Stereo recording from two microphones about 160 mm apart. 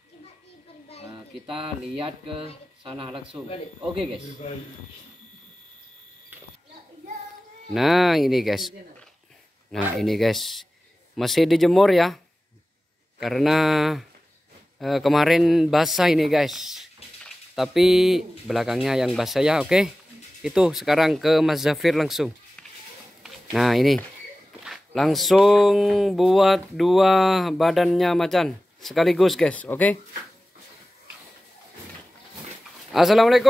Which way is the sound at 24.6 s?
Centre (ahead or behind).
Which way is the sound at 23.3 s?
Centre (ahead or behind).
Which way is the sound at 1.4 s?
35° right (ahead or behind).